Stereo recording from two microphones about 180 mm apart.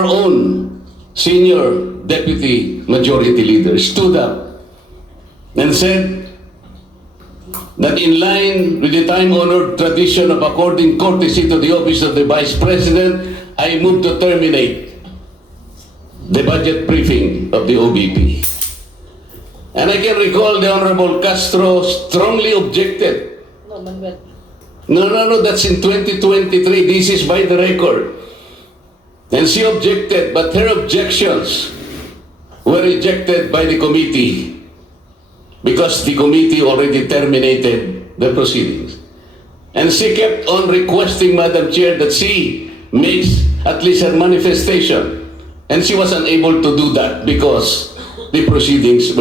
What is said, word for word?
own senior deputy majority leader stood up and said that in line with the time-honored tradition of according courtesy to the office of the Vice President, I move to terminate the budget briefing of the O B P. And I can recall the Honorable Castro strongly objected. No, Manuel. No, no, no, that's in twenty twenty-three. This is by the record. And she objected, but her objections were rejected by the committee because the committee already terminated the proceedings. And she kept on requesting, Madam Chair, that she makes at least her manifestation. And she was unable to do that because the proceedings were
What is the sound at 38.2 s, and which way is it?
Speech, 30° right (ahead or behind).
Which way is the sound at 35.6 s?
30° right (ahead or behind).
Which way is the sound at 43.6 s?
30° right (ahead or behind).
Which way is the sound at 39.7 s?
30° right (ahead or behind).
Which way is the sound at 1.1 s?
30° right (ahead or behind).